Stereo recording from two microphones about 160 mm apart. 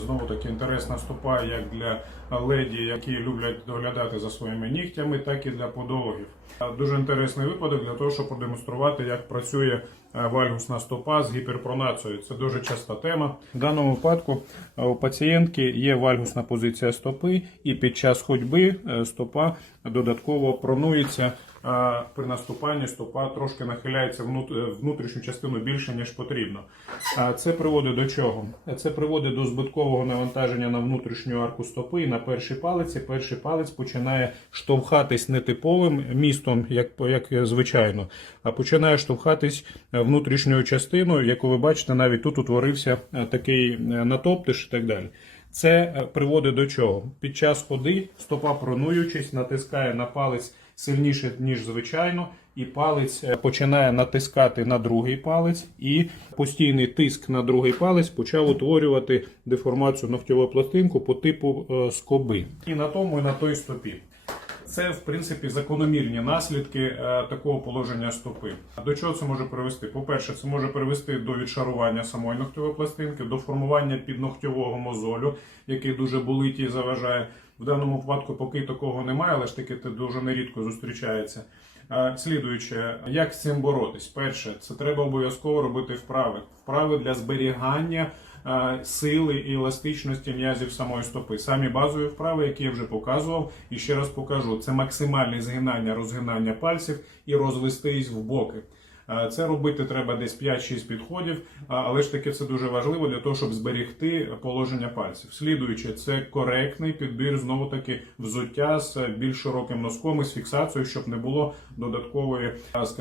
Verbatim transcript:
Знову таки інтерес наступає як для леді, які люблять доглядати за своїми нігтями, так і для подологів. Дуже інтересний випадок для того, щоб продемонструвати, як працює вальгусна стопа з гіперпронацією. Це дуже часта тема. В даному випадку у пацієнтки є вальгусна позиція стопи, і під час ходьби стопа додатково пронується. При наступанні стопа трошки нахиляється в внутрішню частину більше, ніж потрібно. Це приводить до чого? Це приводить до збиткового навантаження на внутрішню арку стопи і на першій палиці. Перший палець починає штовхатись не типовим містом, як, як звичайно, а починає штовхатись внутрішньою частиною, яку ви бачите, навіть тут утворився такий натоптиш і так далі. Це приводить до чого? Під час ходи стопа, пронуючись, натискає на палець сильніше, ніж звичайно, і палець починає натискати на другий палець, і постійний тиск на другий палець почав утворювати деформацію ногтєвої пластинки по типу скоби. І на тому, і на той стопі. Це, в принципі, закономірні наслідки е, такого положення стопи. До чого це може привести? По-перше, це може привести до відшарування самої ногтєвої пластинки, до формування підногтєвого мозолю, який дуже болить і заважає. В даному випадку поки такого немає, але ж таки це дуже нерідко зустрічається. Е, слідуюче, як з цим боротись? Перше, це треба обов'язково робити вправи. Вправи для зберігання сили і еластичності м'язів самої стопи. Самі базові вправи, які я вже показував, і ще раз покажу, це максимальне згинання, розгинання пальців і розвестись в боки. Це робити треба десь п'ять-шість підходів, але ж таки це дуже важливо для того, щоб зберегти положення пальців. Слідуюче, це коректний підбір, знову таки, взуття з більш широким носком і з фіксацією, щоб не було додаткової,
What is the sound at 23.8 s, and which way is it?
Speech, 10° left (ahead or behind).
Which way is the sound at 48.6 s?
Centre (ahead or behind).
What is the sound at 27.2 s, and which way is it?
Speech, 25° left (ahead or behind).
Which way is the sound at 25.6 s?
15° left (ahead or behind).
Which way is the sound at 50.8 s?
20° left (ahead or behind).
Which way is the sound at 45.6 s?
45° left (ahead or behind).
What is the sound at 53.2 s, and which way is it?
Speech, 35° left (ahead or behind).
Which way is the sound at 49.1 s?
15° left (ahead or behind).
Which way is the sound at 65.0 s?
15° left (ahead or behind).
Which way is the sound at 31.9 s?
15° left (ahead or behind).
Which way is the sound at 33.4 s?
20° left (ahead or behind).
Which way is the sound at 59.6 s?
20° left (ahead or behind).